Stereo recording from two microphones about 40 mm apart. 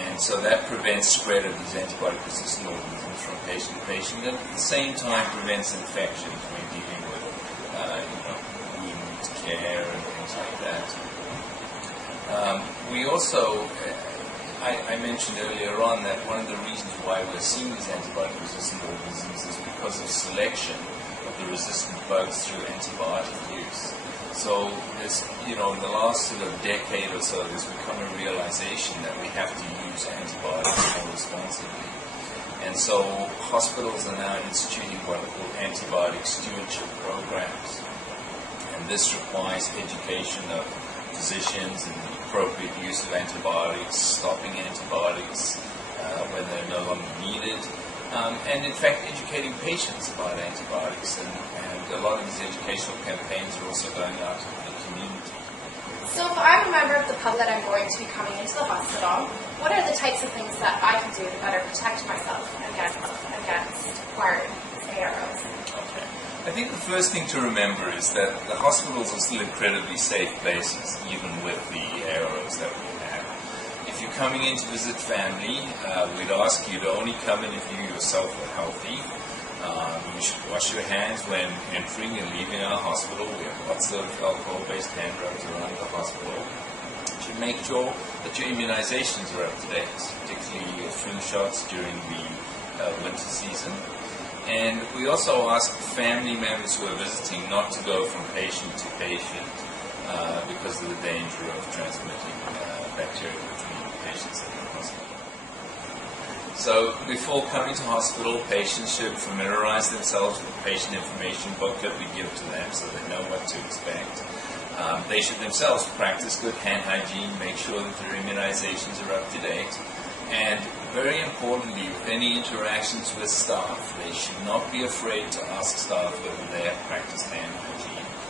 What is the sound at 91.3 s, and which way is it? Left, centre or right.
Speech, centre.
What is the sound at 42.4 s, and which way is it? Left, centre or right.
Speech, left.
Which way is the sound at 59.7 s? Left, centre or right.
Centre.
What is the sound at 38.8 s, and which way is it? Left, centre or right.
A man's voice, centre.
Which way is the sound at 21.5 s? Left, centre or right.
Centre.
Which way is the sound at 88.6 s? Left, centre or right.
Centre.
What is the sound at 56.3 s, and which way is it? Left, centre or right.
Speech, centre.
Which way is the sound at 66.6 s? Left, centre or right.
Centre.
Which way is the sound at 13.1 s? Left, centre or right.
Centre.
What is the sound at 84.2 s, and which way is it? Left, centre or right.
Speech, centre.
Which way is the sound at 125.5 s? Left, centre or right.
Centre.